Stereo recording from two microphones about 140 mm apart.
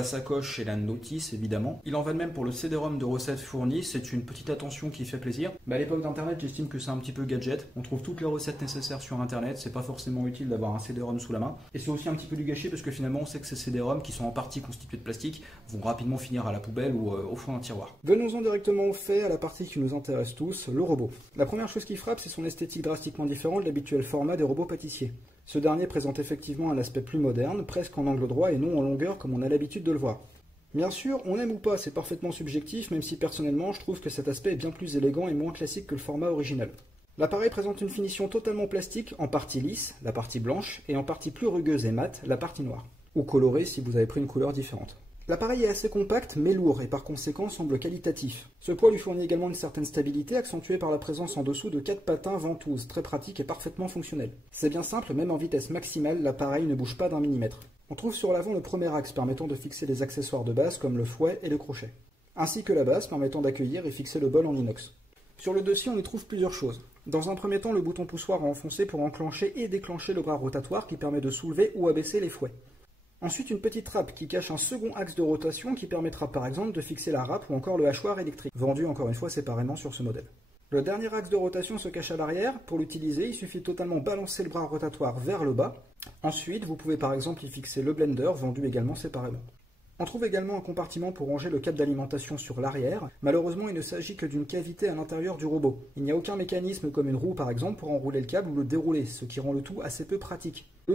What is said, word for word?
La sacoche chez la notice évidemment. Il en va de même pour le C D-ROM de recettes fourni, c'est une petite attention qui fait plaisir. Mais à l'époque d'internet, j'estime que c'est un petit peu gadget. On trouve toutes les recettes nécessaires sur internet, c'est pas forcément utile d'avoir un C D-ROM sous la main. Et c'est aussi un petit peu du gâchis parce que finalement on sait que ces C D-ROM qui sont en partie constitués de plastique vont rapidement finir à la poubelle ou euh, au fond d'un tiroir. Venons-en directement au fait, à la partie qui nous intéresse tous, le robot. La première chose qui frappe, c'est son esthétique drastiquement différente de l'habituel format des robots pâtissiers. Ce dernier présente effectivement un aspect plus moderne, presque en angle droit et non en longueur comme on a l'habitude de le voir. Bien sûr, on aime ou pas, c'est parfaitement subjectif, même si personnellement je trouve que cet aspect est bien plus élégant et moins classique que le format original. L'appareil présente une finition totalement plastique, en partie lisse, la partie blanche, et en partie plus rugueuse et mate, la partie noire. Ou colorée si vous avez pris une couleur différente. L'appareil est assez compact mais lourd et par conséquent semble qualitatif. Ce poids lui fournit également une certaine stabilité accentuée par la présence en dessous de quatre patins ventouses, très pratiques et parfaitement fonctionnels. C'est bien simple, même en vitesse maximale, l'appareil ne bouge pas d'un millimètre. On trouve sur l'avant le premier axe permettant de fixer les accessoires de base comme le fouet et le crochet, ainsi que la base permettant d'accueillir et fixer le bol en inox. Sur le dossier, on y trouve plusieurs choses. Dans un premier temps, le bouton poussoir à enfoncer pour enclencher et déclencher le bras rotatoire qui permet de soulever ou abaisser les fouets. Ensuite, une petite trappe qui cache un second axe de rotation qui permettra par exemple de fixer la râpe ou encore le hachoir électrique, vendu encore une fois séparément sur ce modèle. Le dernier axe de rotation se cache à l'arrière. Pour l'utiliser, il suffit de totalement balancer le bras rotatoire vers le bas. Ensuite, vous pouvez par exemple y fixer le blender, vendu également séparément. On trouve également un compartiment pour ranger le câble d'alimentation sur l'arrière. Malheureusement, il ne s'agit que d'une cavité à l'intérieur du robot. Il n'y a aucun mécanisme comme une roue par exemple pour enrouler le câble ou le dérouler, ce qui rend le tout assez peu pratique. Le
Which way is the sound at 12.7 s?
Centre (ahead or behind).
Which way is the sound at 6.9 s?
Centre (ahead or behind).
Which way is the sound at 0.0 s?
Centre (ahead or behind).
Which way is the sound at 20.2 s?
15° right (ahead or behind).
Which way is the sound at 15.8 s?
Centre (ahead or behind).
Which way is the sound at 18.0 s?
15° right (ahead or behind).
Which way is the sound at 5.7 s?
10° right (ahead or behind).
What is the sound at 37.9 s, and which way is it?
Speech, 10° right (ahead or behind).